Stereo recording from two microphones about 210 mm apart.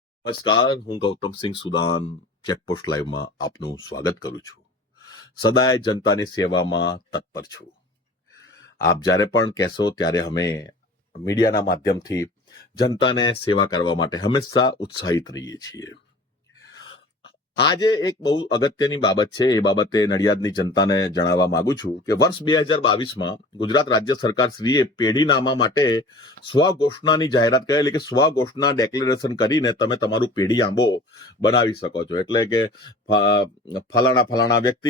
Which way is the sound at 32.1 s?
20° left (ahead or behind).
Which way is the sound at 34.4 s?
15° left (ahead or behind).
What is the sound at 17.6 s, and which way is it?
Speech, 20° left (ahead or behind).